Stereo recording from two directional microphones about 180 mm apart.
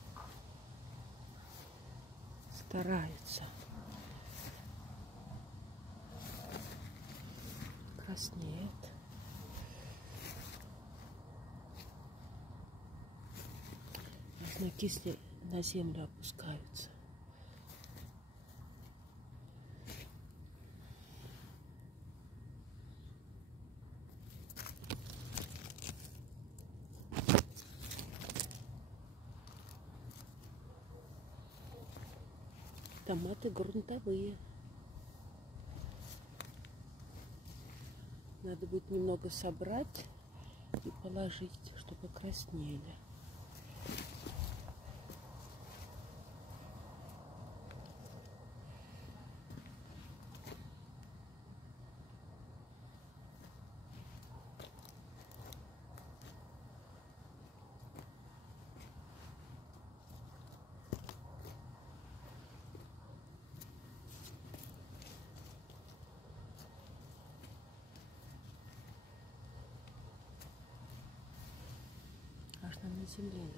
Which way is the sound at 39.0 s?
50° right (ahead or behind).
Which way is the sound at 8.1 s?
20° right (ahead or behind).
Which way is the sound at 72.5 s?
5° right (ahead or behind).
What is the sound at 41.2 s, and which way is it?
Speech, 35° right (ahead or behind).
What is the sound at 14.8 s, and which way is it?
Speech, 45° right (ahead or behind).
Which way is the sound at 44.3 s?
70° left (ahead or behind).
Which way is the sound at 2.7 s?
45° right (ahead or behind).